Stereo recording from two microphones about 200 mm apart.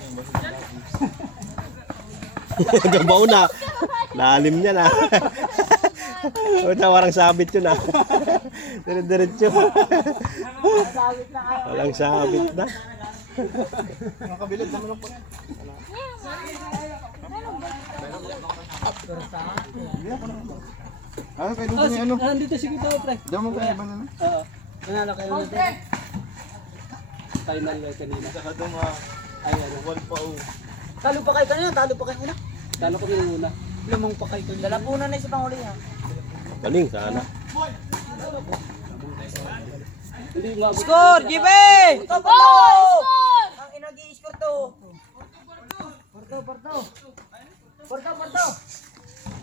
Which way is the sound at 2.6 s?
65° right (ahead or behind).